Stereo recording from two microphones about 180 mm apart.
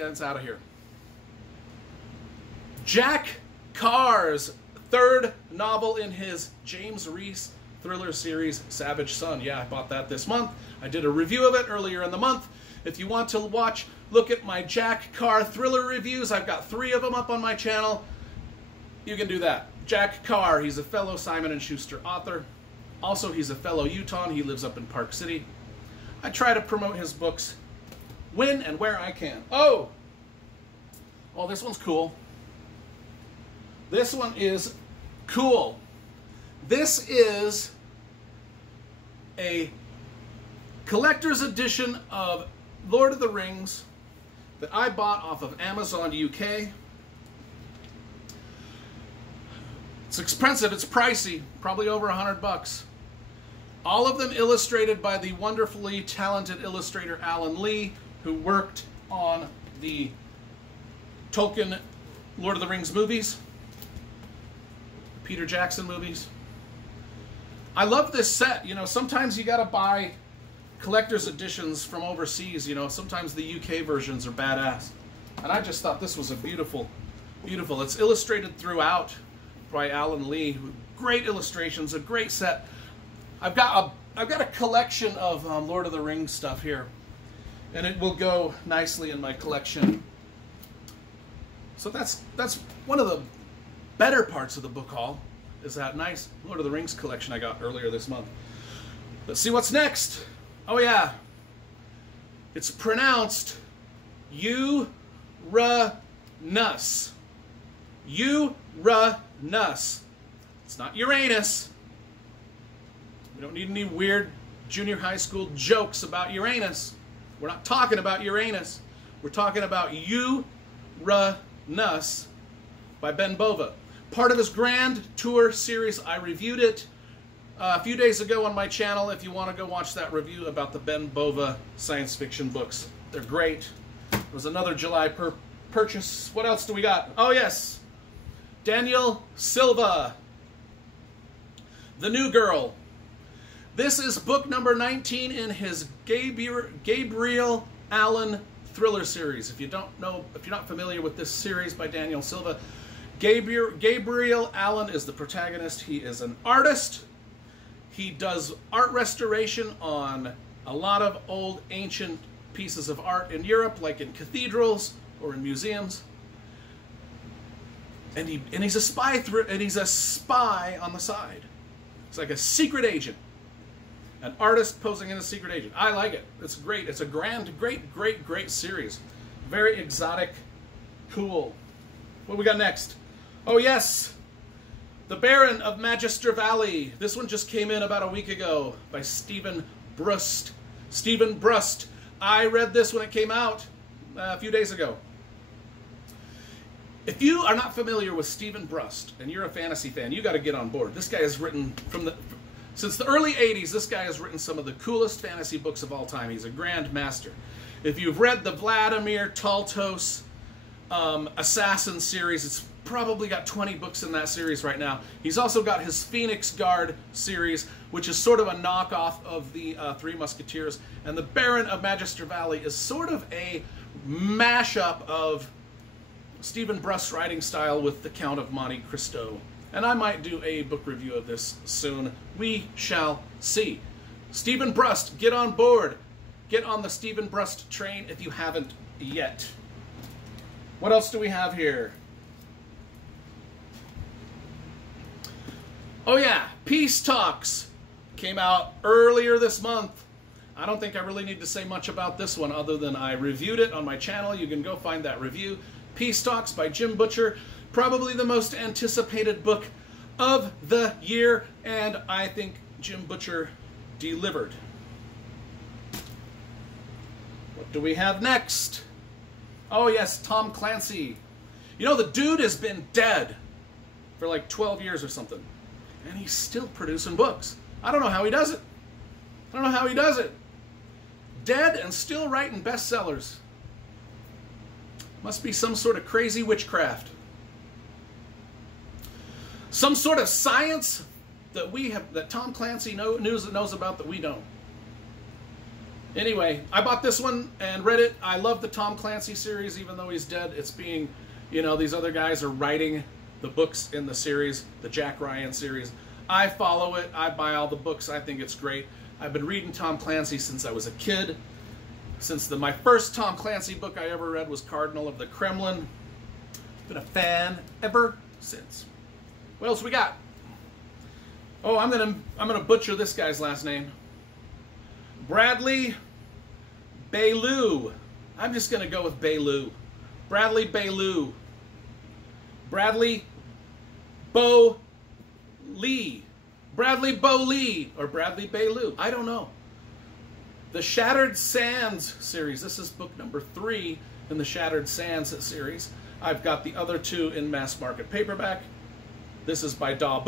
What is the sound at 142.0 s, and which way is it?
Speech, 5° left (ahead or behind).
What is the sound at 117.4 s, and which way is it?
A man's voice, 5° left (ahead or behind).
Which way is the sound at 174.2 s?
5° left (ahead or behind).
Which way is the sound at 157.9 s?
5° left (ahead or behind).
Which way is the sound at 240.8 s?
10° left (ahead or behind).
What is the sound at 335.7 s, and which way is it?
A man's voice, 5° left (ahead or behind).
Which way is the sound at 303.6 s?
5° left (ahead or behind).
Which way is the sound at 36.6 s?
Centre (ahead or behind).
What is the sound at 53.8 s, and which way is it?
A man's voice, centre (ahead or behind).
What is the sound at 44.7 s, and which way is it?
A man's voice, 5° left (ahead or behind).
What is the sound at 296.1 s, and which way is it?
Speech, 5° left (ahead or behind).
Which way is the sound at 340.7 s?
10° left (ahead or behind).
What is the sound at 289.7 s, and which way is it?
Speech, 5° left (ahead or behind).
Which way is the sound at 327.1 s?
10° left (ahead or behind).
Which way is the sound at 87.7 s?
10° left (ahead or behind).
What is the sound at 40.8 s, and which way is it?
A man's voice, 5° left (ahead or behind).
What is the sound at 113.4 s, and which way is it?
Speech, 5° left (ahead or behind).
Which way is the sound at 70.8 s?
10° left (ahead or behind).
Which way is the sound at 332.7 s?
10° left (ahead or behind).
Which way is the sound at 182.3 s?
5° left (ahead or behind).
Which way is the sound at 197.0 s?
5° left (ahead or behind).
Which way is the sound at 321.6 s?
10° left (ahead or behind).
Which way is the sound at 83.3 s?
5° right (ahead or behind).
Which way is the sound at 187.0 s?
5° left (ahead or behind).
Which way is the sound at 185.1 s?
5° left (ahead or behind).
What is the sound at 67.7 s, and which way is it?
A man's voice, 5° left (ahead or behind).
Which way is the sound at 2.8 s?
5° left (ahead or behind).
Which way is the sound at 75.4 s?
20° left (ahead or behind).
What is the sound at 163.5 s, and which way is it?
A man's voice, 5° left (ahead or behind).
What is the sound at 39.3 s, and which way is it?
Speech, 5° left (ahead or behind).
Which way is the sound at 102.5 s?
Centre (ahead or behind).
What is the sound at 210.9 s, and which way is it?
Speech, 5° left (ahead or behind).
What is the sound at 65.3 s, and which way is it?
Speech, 5° left (ahead or behind).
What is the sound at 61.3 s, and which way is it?
A man's voice, 5° left (ahead or behind).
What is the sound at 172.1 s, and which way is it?
A man's voice, 5° left (ahead or behind).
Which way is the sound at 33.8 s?
10° left (ahead or behind).